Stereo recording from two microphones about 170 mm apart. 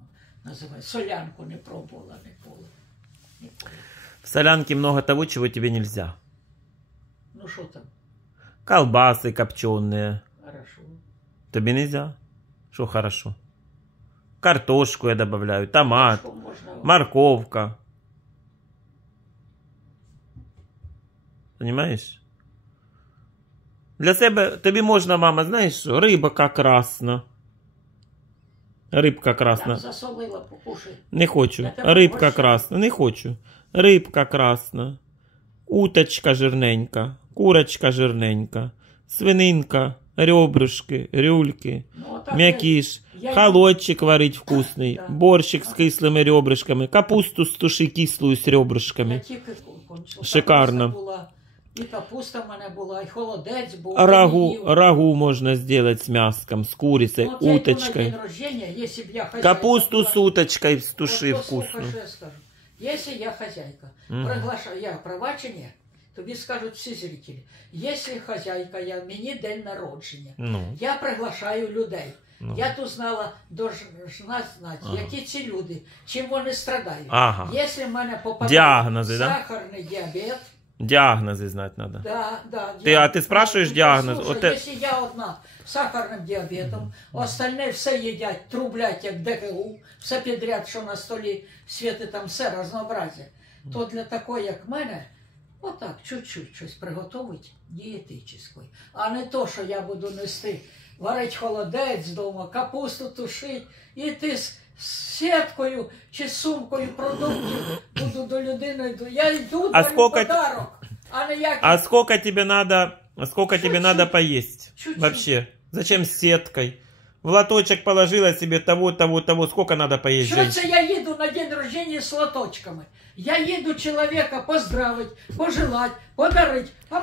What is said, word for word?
называют. Солянку не пробовала николи. николи. В солянке много того, чего тебе нельзя. Ну что там? Колбасы копченые. Хорошо. Тебе нельзя? Что хорошо? Картошку я добавляю, томат, морковка. Понимаешь? Для себе, тобі можна, мама, знаєш, риба красна. Рибка красна. Засолила, покушай. Не хочу. Рибка красна, не хочу. Рибка красна. Уточка жирненька. Курочка жирненька. Свининка. Ребрышки, рюльки. Ну, м'якіш. Я... Холодчик варить вкусний. Да. Борщик з кислими ребрышками. Капусту стуши кислую з ребрышками. Шикарно. І капуста в мене була, і холодець був. Рагу, рагу можна зробити з м'яском, з курицею, ну, уточкою. Капусту з уточкою стуши вкусно. Якщо я хазяйка, mm. приглашаю, я права чи ні, тобі скажуть всі зрителі. Якщо хазяйка, я, мені день народження, ну. я приглашаю людей. Ну. Я тут знала, должна знати, ага. які ці люди, чим вони страдають. Ага. Якщо в мене попадає сахарний да? діабет, діагнози знати треба. Да, да, ти, а ти спрашуєш діагноз? Слушай, Оте... якщо я одна з сахарним діабетом, mm. остальне все їдять, трублять, як ДГУ, все підряд, що на столі світить, там все разнообразие, mm. то для такого, як мене, отак, чуть-чуть щось приготовить дієтичне. А не то, що я буду нести, варить холодець вдома, капусту тушить, і ти з сіткою чи сумкою продуктів буду до людини йду. Я йду, а сколько... подарок, а не як... А сколько тебе надо, сколько чуть-чуть. тебе надо поесть? Чуть-чуть. Вообще? Зачем с сеткой? В лоточек положила себе того, того, того. Сколько надо поесть? Що женщин? Це я їду на день рождения з лоточками? Я їду чоловіка поздравити, пожелати, подарити.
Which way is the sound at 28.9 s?
50° right (ahead or behind).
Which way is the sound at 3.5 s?
15° right (ahead or behind).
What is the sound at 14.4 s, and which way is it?
Speech, 15° right (ahead or behind).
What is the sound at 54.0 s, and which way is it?
Speech, 45° right (ahead or behind).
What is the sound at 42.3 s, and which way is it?
Speech, 45° right (ahead or behind).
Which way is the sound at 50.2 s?
45° right (ahead or behind).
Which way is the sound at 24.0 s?
15° right (ahead or behind).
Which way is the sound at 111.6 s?
10° right (ahead or behind).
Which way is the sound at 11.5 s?
20° right (ahead or behind).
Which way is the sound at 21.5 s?
15° right (ahead or behind).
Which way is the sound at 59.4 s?
30° right (ahead or behind).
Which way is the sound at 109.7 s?
10° right (ahead or behind).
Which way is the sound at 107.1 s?
Centre (ahead or behind).